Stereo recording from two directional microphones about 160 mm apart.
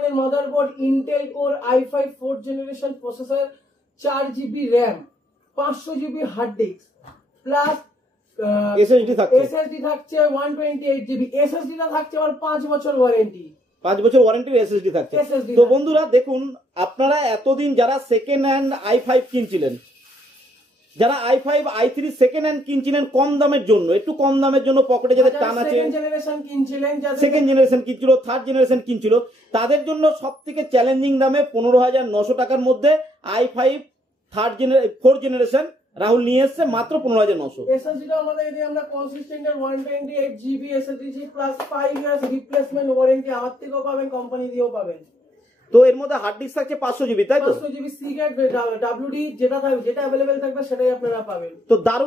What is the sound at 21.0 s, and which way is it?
Speech, 35° right (ahead or behind).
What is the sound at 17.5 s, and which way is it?
Speech, 40° right (ahead or behind).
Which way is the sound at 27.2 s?
40° right (ahead or behind).